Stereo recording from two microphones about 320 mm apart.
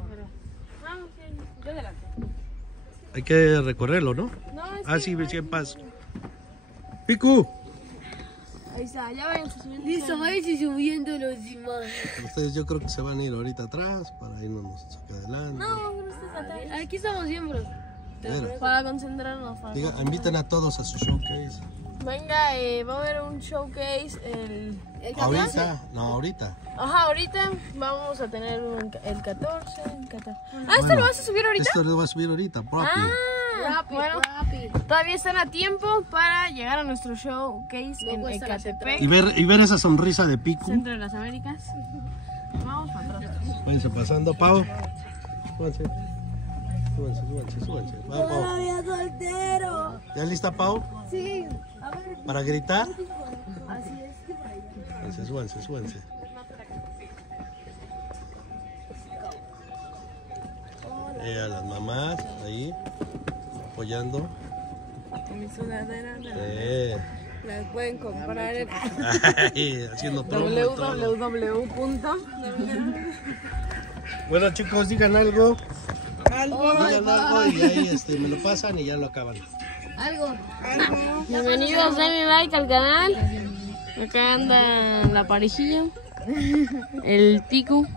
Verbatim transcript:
Yo adelante. Hay que recorrerlo, ¿no? No, es ah, sí, cien pasos. ¡Picu! Ahí está, ya vayan subiendo. Listo, vayan subiendo los imágenes. Ustedes yo creo que se van a ir ahorita atrás para irnos acá adelante. No, no estás atrás. Aquí estamos siempre. Para concentrarnos. Para Diga, invitan a todos a su showcase. Venga, eh, va a haber un showcase el, el catorce. ¿Ahorita? No, ahorita. Ajá, ahorita vamos a tener un, el catorce, el catorce. Ah, ¿esto bueno, lo vas a subir ahorita? Esto lo vas a subir ahorita, propio. Ah, rapid, bueno, rapid. Todavía están a tiempo para llegar a nuestro showcase no en Ecatepec. Y ver, y ver esa sonrisa de Picu. Centro de las Américas. Vamos para atrás. Váyanse pasando, Pau. Súbanse. Súbanse, súbanse, súbanse. Va, Todavía soltero. ¿Ya lista, Pau? Sí. A ver, ¿para gritar? Así es. Súbanse, súbanse, súbanse. Eh, a las mamás ahí apoyando. Con mi sudadera. Eh. Las pueden comprar en Ay, haciendo w w w punto Bueno, chicos, digan algo. Algo. Digan algo y ahí este, me lo pasan y ya lo acaban. Algo. Algo. Bienvenidos, denle like al canal. Acá anda la parejilla. El Picu.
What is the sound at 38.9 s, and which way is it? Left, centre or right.
Speech, centre.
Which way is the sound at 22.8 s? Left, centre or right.
Centre.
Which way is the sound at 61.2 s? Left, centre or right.
Centre.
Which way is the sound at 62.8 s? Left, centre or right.
Centre.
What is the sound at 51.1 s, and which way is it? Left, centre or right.
Speech, centre.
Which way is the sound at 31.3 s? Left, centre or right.
Centre.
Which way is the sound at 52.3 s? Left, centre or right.
Centre.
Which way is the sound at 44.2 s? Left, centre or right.
Centre.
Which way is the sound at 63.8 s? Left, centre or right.
Centre.